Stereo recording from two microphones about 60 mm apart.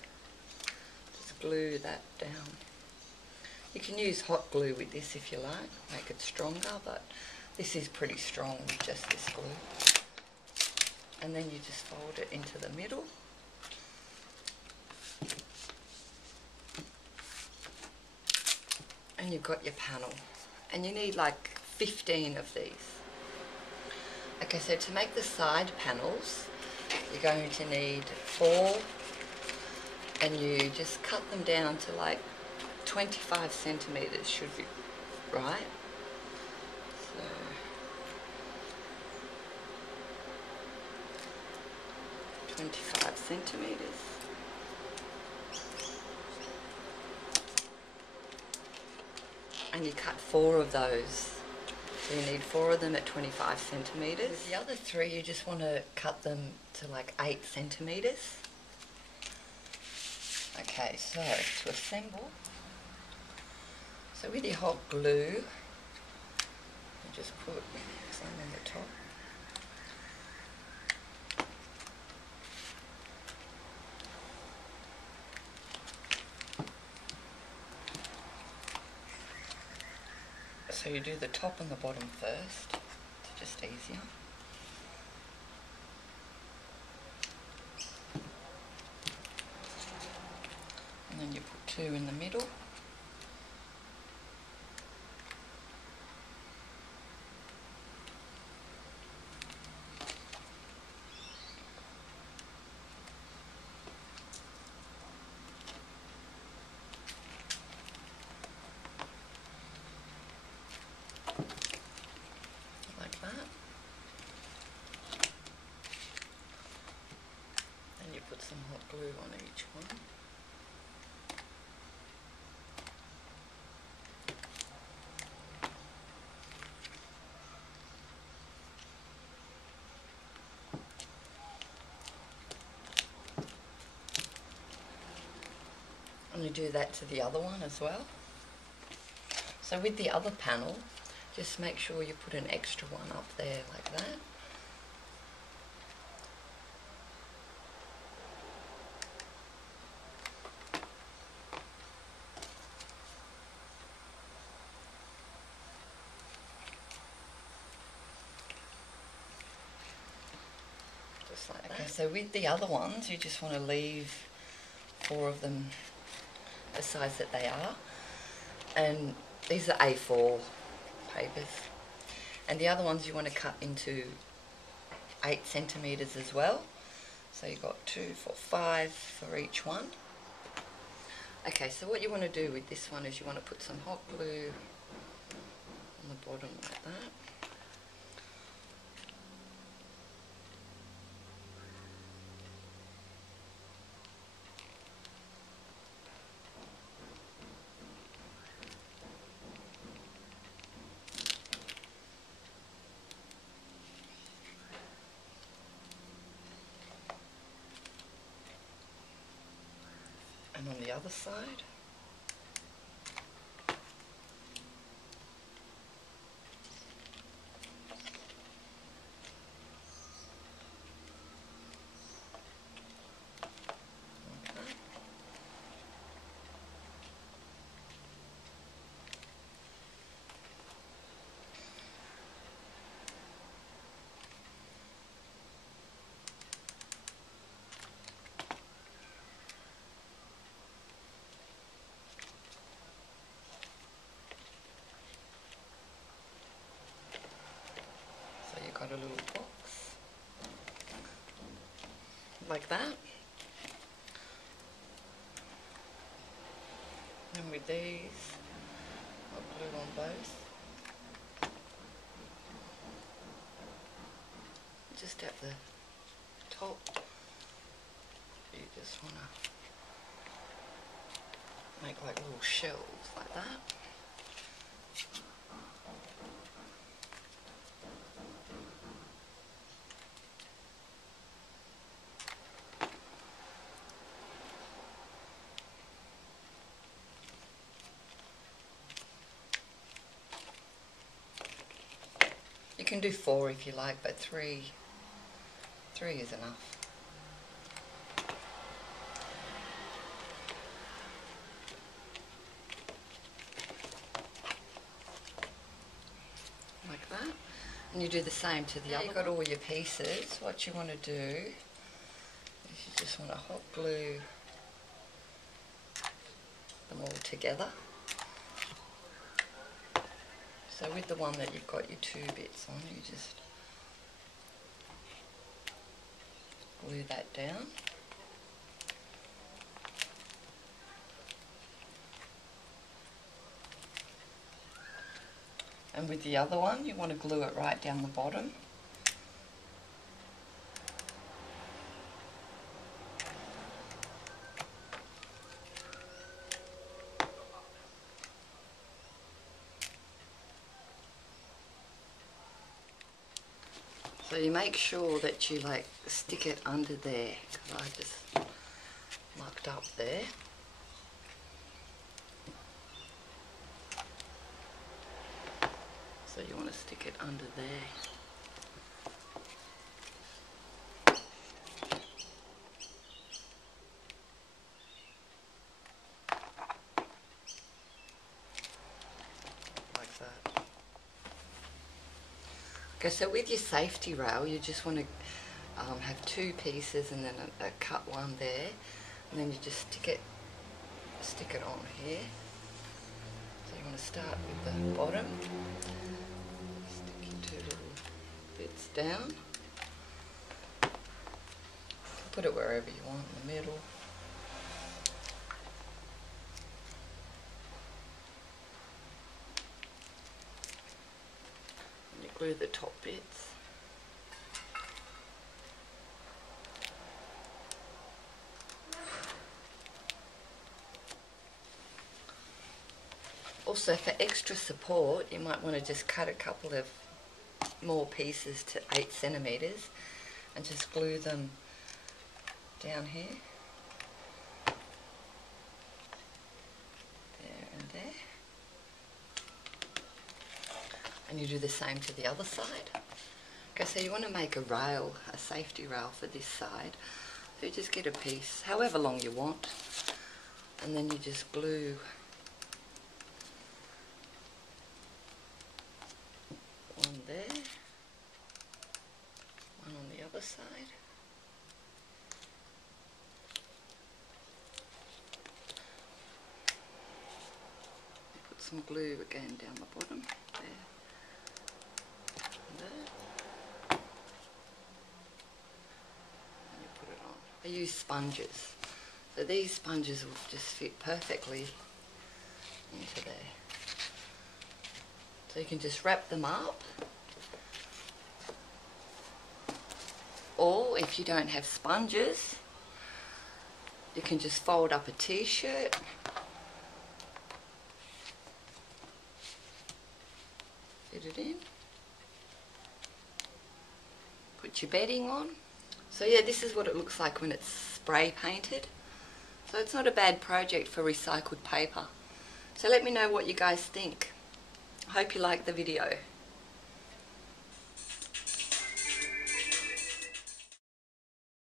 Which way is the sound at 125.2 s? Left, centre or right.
Centre.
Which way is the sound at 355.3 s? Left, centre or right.
Centre.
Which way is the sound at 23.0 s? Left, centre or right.
Centre.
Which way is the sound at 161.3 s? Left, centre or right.
Centre.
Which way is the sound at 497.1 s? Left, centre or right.
Centre.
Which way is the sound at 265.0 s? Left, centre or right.
Centre.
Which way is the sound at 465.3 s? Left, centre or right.
Centre.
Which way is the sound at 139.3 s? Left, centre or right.
Centre.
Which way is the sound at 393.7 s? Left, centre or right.
Centre.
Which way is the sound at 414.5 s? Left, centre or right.
Centre.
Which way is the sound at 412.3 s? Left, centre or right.
Centre.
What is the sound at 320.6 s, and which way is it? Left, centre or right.
Speech, centre.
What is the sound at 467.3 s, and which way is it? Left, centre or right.
Vehicle, centre.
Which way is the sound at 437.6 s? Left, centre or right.
Centre.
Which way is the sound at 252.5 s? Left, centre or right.
Centre.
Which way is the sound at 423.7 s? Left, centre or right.
Centre.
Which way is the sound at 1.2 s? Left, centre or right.
Centre.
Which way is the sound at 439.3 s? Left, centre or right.
Centre.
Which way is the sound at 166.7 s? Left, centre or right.
Centre.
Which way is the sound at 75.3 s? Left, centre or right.
Centre.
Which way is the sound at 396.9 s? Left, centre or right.
Centre.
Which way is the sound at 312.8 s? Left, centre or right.
Centre.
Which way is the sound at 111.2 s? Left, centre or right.
Centre.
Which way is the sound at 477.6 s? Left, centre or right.
Centre.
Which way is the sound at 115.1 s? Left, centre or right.
Centre.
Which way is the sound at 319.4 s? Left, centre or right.
Centre.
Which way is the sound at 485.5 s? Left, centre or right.
Centre.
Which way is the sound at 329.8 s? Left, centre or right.
Centre.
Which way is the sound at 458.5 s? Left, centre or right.
Centre.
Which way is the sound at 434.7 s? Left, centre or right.
Centre.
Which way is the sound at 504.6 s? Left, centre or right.
Centre.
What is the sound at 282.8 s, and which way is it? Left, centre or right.
Power windows, centre.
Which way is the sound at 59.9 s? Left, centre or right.
Centre.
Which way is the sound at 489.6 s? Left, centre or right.
Centre.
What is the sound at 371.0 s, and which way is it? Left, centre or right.
Chop, centre.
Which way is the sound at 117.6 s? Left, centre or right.
Centre.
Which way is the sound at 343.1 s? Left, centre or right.
Centre.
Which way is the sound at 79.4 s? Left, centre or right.
Centre.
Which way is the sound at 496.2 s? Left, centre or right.
Centre.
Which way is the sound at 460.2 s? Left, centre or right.
Centre.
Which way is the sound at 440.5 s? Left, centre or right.
Centre.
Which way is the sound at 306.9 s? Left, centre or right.
Centre.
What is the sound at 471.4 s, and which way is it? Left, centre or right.
Typing, centre.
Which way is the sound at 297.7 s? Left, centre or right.
Centre.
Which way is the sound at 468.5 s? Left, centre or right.
Centre.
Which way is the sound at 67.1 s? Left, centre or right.
Centre.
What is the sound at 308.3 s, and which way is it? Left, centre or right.
Speech, centre.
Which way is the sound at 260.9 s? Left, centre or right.
Centre.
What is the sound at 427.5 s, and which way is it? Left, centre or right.
Speech, centre.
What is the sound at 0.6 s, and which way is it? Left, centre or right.
Scissors, centre.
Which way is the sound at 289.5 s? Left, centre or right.
Centre.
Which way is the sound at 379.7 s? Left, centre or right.
Centre.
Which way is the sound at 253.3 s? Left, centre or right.
Centre.